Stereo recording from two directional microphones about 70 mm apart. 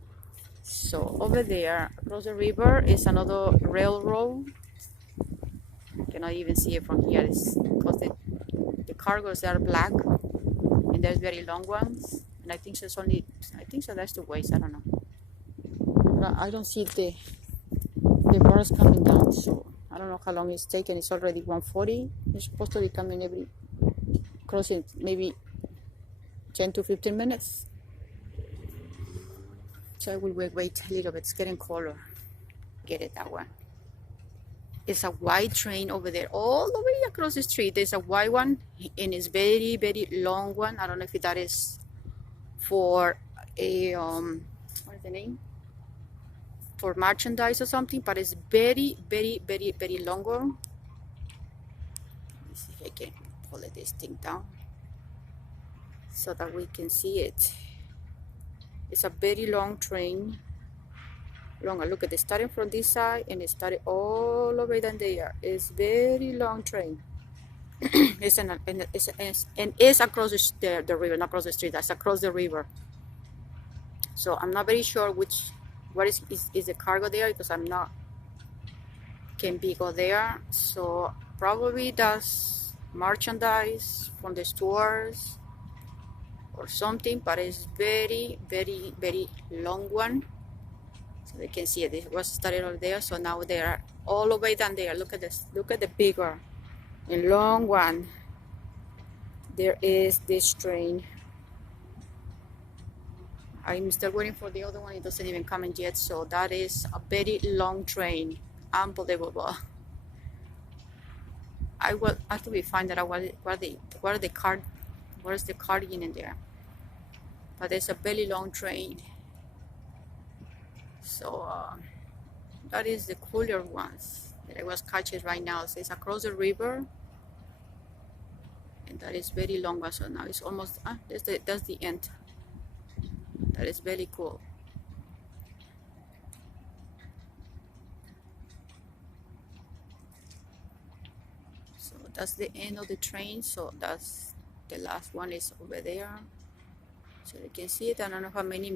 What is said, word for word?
So over there across the river is another railroad. I cannot even see it from here because the, the cargoes are black and there's very long ones, and I think so it's only I think so that's the waste. I don't know, but I don't see the the bars coming down, so I don't know how long it's taken. It's already one forty. It's supposed to be coming every crossing maybe ten to fifteen minutes. So I will wait, wait a little bit. It's getting colder. Get it, that one. There's a white train over there, all the way across the street. There's a white one, and it's very, very long one. I don't know if that is for a, um, what is the name? For merchandise or something, but it's very, very, very, very long one. Let me see if I can pull this thing down so that we can see it. It's a very long train. Longer. Look at it, starting from this side and it started all the way down there. It's very long train. it's, an, and it's, it's and it's across the, the river, not across the street. That's across the river. So I'm not very sure which what is is, is the cargo there, because I'm not can be go there. So probably that's merchandise from the stores or something, but it's very, very, very long one. So they can see it. It was started over there, so now they are all the way down there. Look at this. Look at the bigger and long one. There is this train. I'm still waiting for the other one. It doesn't even come in yet. So that is a very long train. Unbelievable. I will have to find out what what the what are the card what is the cardigan in there. But there's a very long train. So uh, that is the cooler ones that I was catching right now. So it's across the river, and that is very long. So now it's almost ah, that's the that's the end. That is very cool. So that's the end of the train. So that's the last one is over there. So you can see it. I don't know how many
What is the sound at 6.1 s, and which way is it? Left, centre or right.
Speech, centre.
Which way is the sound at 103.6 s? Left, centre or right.
Left.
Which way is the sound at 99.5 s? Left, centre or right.
Left.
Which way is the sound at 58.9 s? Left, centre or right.
Left.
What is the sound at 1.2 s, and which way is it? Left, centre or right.
Speech, right.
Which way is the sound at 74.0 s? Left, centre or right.
Centre.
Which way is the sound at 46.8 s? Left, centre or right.
Centre.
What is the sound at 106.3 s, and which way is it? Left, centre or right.
Speech, centre.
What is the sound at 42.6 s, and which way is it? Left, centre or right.
Speech, left.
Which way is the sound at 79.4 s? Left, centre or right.
Left.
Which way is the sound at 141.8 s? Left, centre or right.
Centre.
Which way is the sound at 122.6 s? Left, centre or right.
Centre.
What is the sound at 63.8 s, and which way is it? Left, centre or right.
Speech, left.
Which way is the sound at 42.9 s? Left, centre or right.
Centre.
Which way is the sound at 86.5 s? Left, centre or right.
Left.